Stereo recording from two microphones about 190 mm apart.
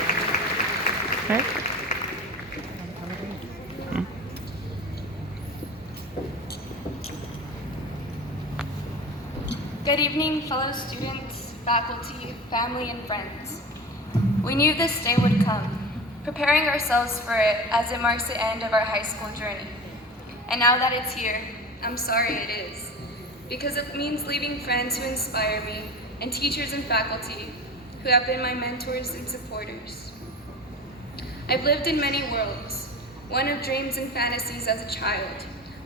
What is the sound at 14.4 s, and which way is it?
A woman's voice, 15° left (ahead or behind).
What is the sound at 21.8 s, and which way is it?
A woman's voice, 50° left (ahead or behind).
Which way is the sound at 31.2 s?
55° left (ahead or behind).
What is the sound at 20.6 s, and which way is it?
A woman's voice, 15° left (ahead or behind).